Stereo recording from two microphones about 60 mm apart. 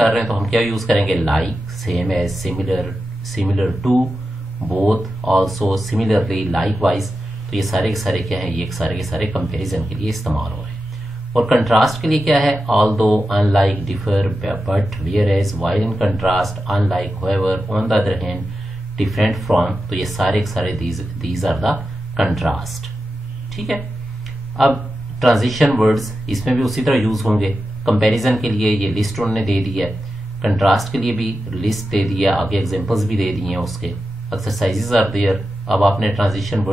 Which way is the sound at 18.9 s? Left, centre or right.
Centre.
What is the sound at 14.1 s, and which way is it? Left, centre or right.
Speech, right.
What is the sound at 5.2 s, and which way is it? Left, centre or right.
Speech, centre.